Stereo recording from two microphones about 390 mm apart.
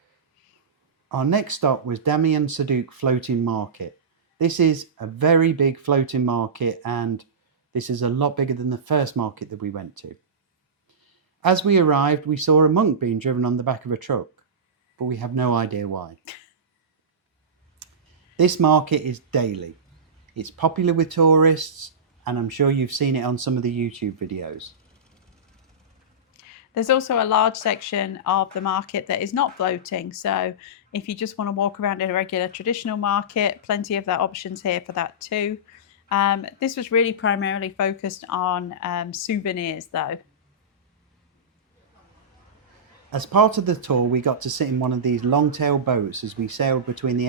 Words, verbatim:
Our next stop was Damian Sadouk floating market. This is a very big floating market, and this is a lot bigger than the first market that we went to. As we arrived, we saw a monk being driven on the back of a truck, but we have no idea why. This market is daily. It's popular with tourists, and I'm sure you've seen it on some of the YouTube videos. There's also a large section of the market that is not floating. So if you just want to walk around in a regular traditional market, plenty of that options here for that too. Um, this was really primarily focused on um, souvenirs though. As part of the tour, we got to sit in one of these long-tail boats as we sailed between the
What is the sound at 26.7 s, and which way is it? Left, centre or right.
Speech, left.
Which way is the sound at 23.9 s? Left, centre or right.
Right.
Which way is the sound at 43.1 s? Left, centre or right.
Right.